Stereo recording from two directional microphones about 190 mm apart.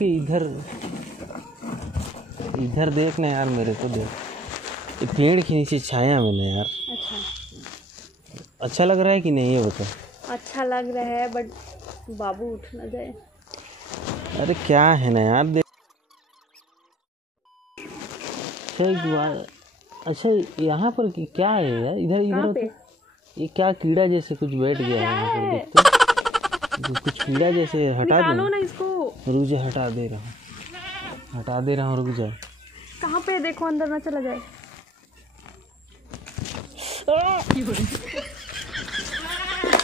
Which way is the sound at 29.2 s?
40° right (ahead or behind).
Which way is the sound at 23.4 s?
25° right (ahead or behind).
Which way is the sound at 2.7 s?
35° right (ahead or behind).